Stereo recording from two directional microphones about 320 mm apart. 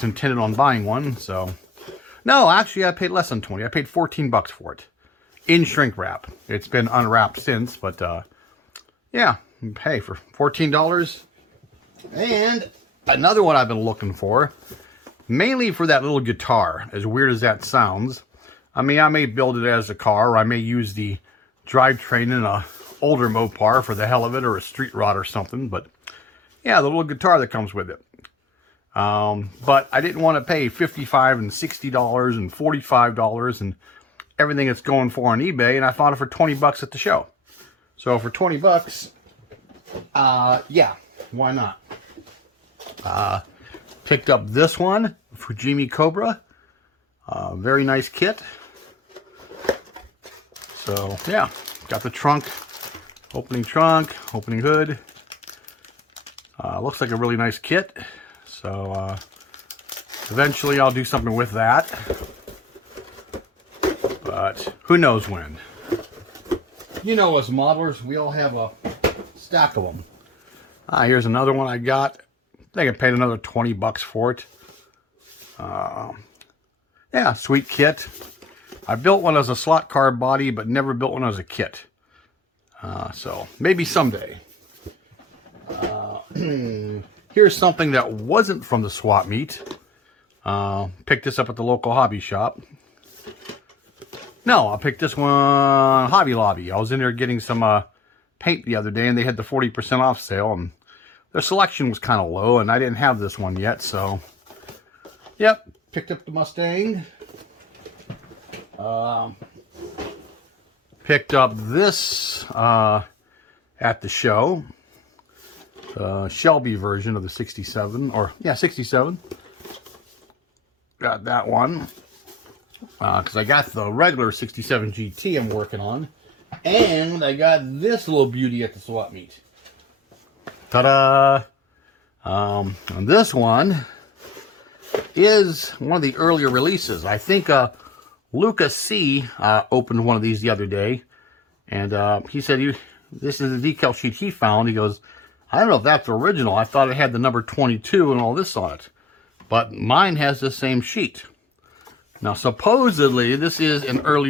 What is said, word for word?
intended on buying one, so... No, actually, I paid less than twenty. I paid fourteen bucks for it. In shrink wrap. It's been unwrapped since, but, uh... yeah, hey, for fourteen dollars. And another one I've been looking for, mainly for that little guitar, as weird as that sounds. I mean, I may build it as a car, or I may use the drivetrain in a older Mopar for the hell of it, or a street rod or something, but yeah, the little guitar that comes with it. Um, but I didn't want to pay fifty-five dollars and sixty dollars and forty-five dollars and everything it's going for on eBay, and I found it for twenty bucks at the show. So for twenty bucks, uh, yeah, why not? Uh, picked up this one, Fujimi Cobra. Uh, very nice kit. So, yeah, got the trunk, opening trunk, opening hood. Uh, looks like a really nice kit. So, uh, eventually I'll do something with that. But who knows when. You know, as modelers, we all have a stack of them. Ah, here's another one I got. I think I paid another twenty bucks for it. Uh, yeah, sweet kit. I built one as a slot car body, but never built one as a kit. Uh, so, maybe someday. Uh, here's something that wasn't from the swap meet. Uh, picked this up at the local hobby shop. No, I picked this one Hobby Lobby. I was in there getting some uh, paint the other day, and they had the forty percent off sale, and their selection was kind of low, and I didn't have this one yet, so... Yep, picked up the Mustang. Uh, picked up this uh, at the show. The Shelby version of the sixty-seven, or, yeah, sixty-seven. Got that one. Because uh, I got the regular sixty-seven G T I'm working on. And I got this little beauty at the swap meet. Ta-da! Um, and this one is one of the earlier releases. I think uh, Lucas C. Uh, opened one of these the other day. And uh, he said, he, this is the decal sheet he found. He goes, I don't know if that's the original. I thought it had the number twenty-two and all this on it. But mine has the same sheet. Now, supposedly, this is an early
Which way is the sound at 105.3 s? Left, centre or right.
Centre.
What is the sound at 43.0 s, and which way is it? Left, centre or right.
Speech, centre.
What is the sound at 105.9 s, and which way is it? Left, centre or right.
Speech, centre.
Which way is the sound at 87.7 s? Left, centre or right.
Centre.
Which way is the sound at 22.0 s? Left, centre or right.
Centre.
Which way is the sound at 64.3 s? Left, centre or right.
Centre.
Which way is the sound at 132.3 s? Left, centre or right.
Centre.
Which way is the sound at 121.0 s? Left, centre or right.
Centre.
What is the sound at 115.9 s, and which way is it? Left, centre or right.
Speech, centre.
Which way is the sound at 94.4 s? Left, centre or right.
Centre.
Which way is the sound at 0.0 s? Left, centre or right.
Centre.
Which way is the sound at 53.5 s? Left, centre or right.
Centre.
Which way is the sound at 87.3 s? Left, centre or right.
Right.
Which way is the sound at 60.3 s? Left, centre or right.
Centre.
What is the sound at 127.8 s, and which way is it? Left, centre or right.
Speech, centre.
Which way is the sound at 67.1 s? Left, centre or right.
Centre.